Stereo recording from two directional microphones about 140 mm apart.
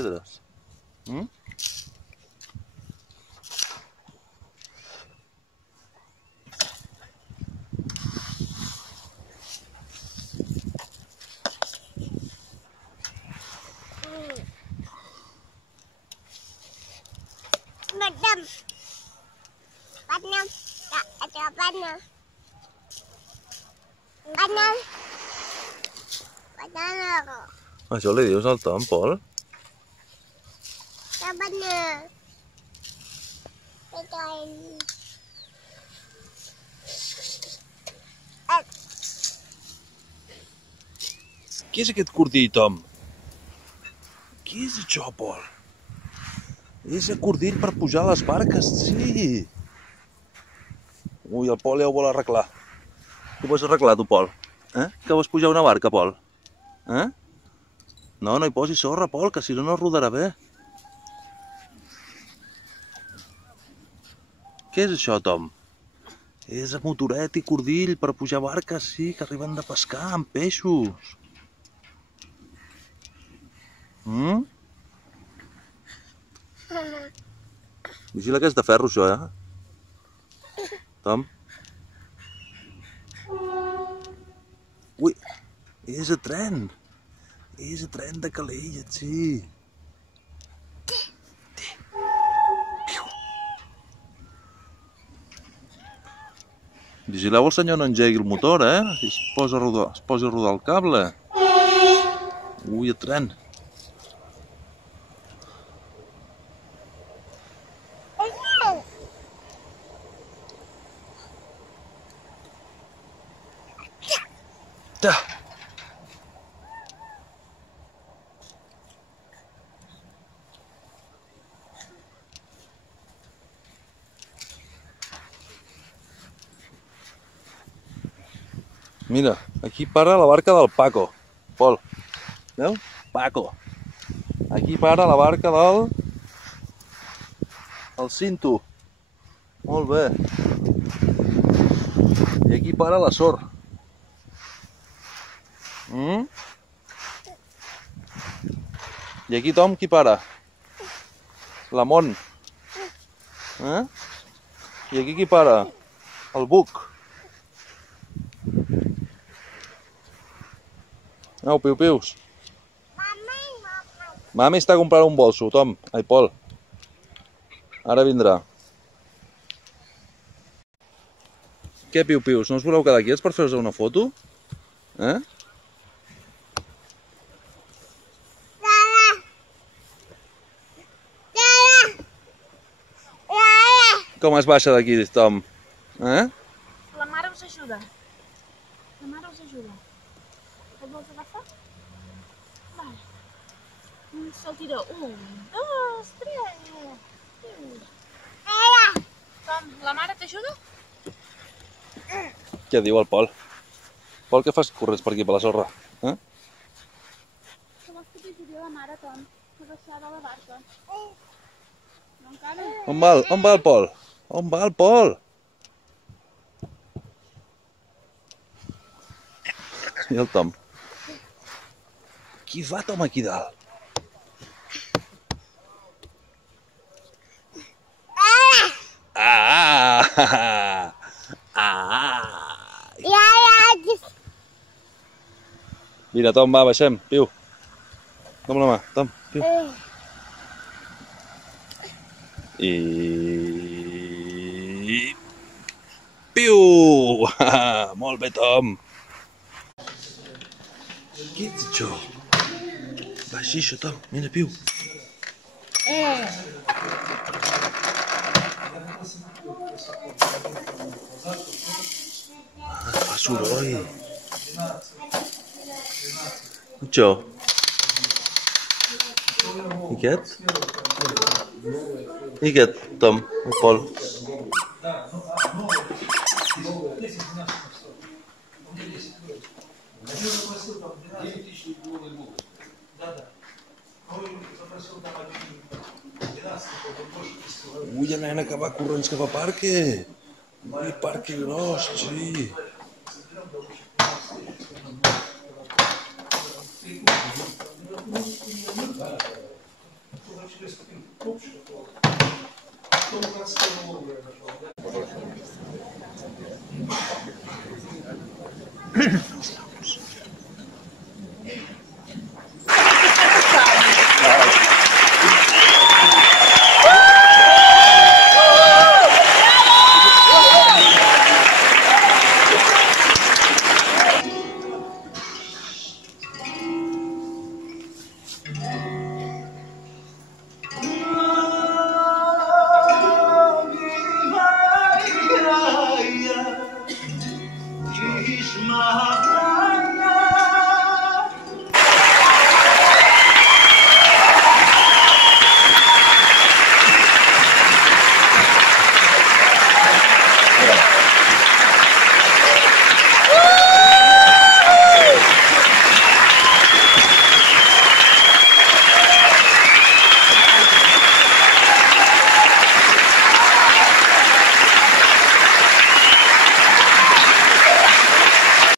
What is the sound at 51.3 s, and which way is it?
Speech, 10° right (ahead or behind).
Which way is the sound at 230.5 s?
10° right (ahead or behind).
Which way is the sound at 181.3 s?
Centre (ahead or behind).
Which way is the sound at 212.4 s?
40° right (ahead or behind).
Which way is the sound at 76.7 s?
5° left (ahead or behind).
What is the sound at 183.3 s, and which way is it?
Babbling, centre (ahead or behind).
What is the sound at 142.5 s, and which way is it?
Speech, 10° right (ahead or behind).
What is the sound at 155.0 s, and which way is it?
Speech, 10° right (ahead or behind).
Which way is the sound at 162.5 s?
10° left (ahead or behind).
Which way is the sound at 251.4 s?
10° right (ahead or behind).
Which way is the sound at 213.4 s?
10° right (ahead or behind).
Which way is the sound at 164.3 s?
15° right (ahead or behind).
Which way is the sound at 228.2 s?
10° left (ahead or behind).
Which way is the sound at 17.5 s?
15° left (ahead or behind).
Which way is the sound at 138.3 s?
15° right (ahead or behind).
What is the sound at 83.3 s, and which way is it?
Train, 45° right (ahead or behind).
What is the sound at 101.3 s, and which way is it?
Train horn, 50° right (ahead or behind).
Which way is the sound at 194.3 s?
15° left (ahead or behind).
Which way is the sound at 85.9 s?
20° right (ahead or behind).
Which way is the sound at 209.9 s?
35° right (ahead or behind).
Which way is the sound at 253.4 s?
10° right (ahead or behind).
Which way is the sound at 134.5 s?
10° right (ahead or behind).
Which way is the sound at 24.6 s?
Centre (ahead or behind).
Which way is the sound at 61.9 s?
Centre (ahead or behind).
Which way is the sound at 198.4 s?
15° left (ahead or behind).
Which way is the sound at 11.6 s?
15° left (ahead or behind).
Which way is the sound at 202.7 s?
10° right (ahead or behind).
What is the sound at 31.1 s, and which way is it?
A child's voice, 10° left (ahead or behind).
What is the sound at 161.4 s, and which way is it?
Speech, 15° right (ahead or behind).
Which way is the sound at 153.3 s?
5° left (ahead or behind).